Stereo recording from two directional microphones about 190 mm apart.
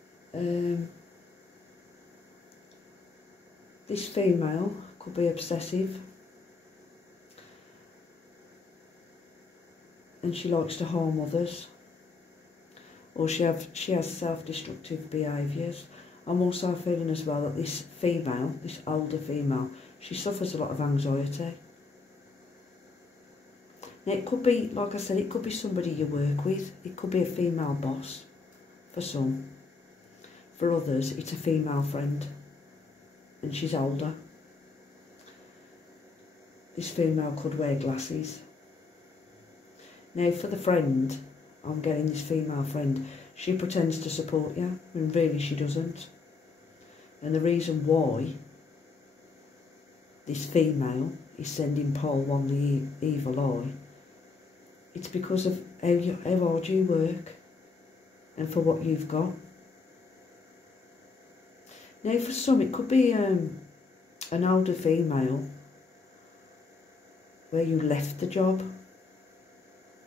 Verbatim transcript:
Um, this female could be obsessive, and she likes to harm others, or she have she has self-destructive behaviours. I'm also feeling as well that this female, this older female, she suffers a lot of anxiety. Now it could be, like I said, it could be somebody you work with. It could be a female boss for some. For others, it's a female friend, and she's older. This female could wear glasses. Now for the friend, I'm getting this female friend, she pretends to support you, when really she doesn't. And the reason why this female is sending Pole One the evil eye, it's because of how, you, how hard you work and for what you've got. Now for some it could be um, an older female where you left the job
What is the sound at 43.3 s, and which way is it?
Speech, 35° left (ahead or behind).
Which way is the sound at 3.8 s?
30° left (ahead or behind).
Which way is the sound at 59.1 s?
35° left (ahead or behind).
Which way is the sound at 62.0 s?
35° left (ahead or behind).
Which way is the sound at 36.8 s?
35° left (ahead or behind).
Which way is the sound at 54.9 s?
35° left (ahead or behind).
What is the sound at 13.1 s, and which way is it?
Speech, 35° left (ahead or behind).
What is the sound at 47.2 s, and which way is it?
Speech, 35° left (ahead or behind).